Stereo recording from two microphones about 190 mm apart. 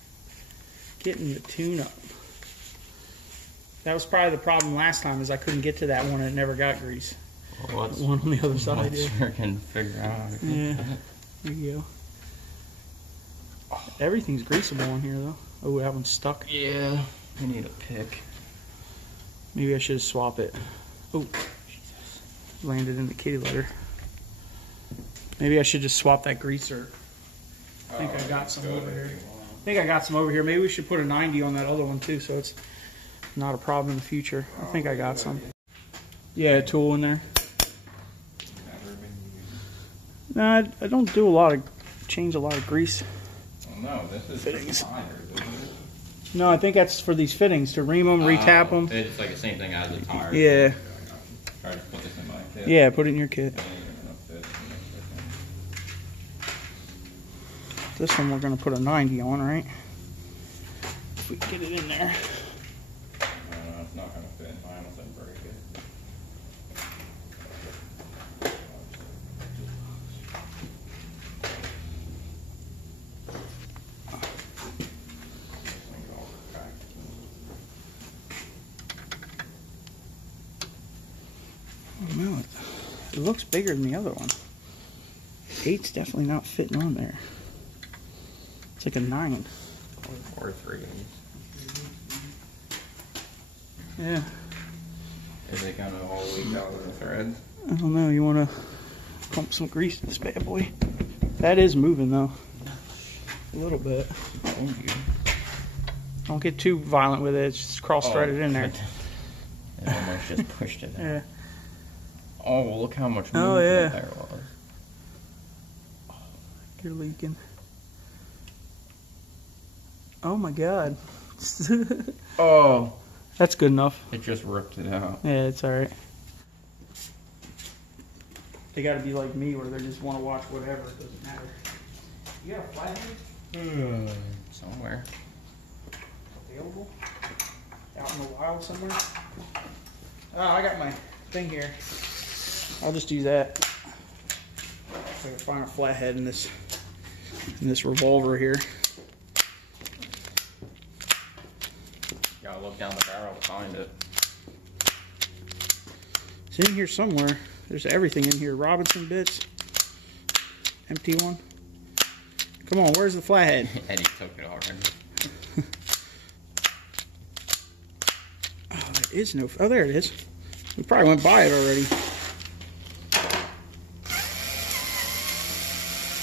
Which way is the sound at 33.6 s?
5° right (ahead or behind).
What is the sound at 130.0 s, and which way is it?
Speech, 25° left (ahead or behind).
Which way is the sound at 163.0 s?
70° right (ahead or behind).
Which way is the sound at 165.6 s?
70° right (ahead or behind).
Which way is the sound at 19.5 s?
35° right (ahead or behind).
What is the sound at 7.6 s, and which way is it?
Speech, 20° right (ahead or behind).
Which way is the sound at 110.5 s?
35° right (ahead or behind).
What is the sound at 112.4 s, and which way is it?
Speech, 35° right (ahead or behind).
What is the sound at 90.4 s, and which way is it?
Speech, 80° left.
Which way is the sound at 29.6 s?
45° right (ahead or behind).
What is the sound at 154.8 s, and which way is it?
Cap gun, 25° right (ahead or behind).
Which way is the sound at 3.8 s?
45° right (ahead or behind).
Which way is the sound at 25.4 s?
35° right (ahead or behind).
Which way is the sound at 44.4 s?
15° right (ahead or behind).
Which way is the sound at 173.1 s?
50° left (ahead or behind).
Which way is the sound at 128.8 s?
45° right (ahead or behind).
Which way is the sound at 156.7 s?
65° right (ahead or behind).